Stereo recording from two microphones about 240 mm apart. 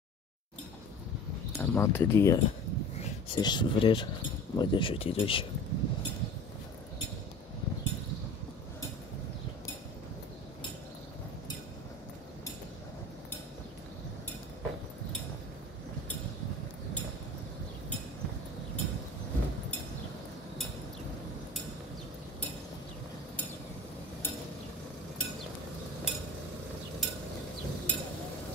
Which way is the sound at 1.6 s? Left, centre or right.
Centre.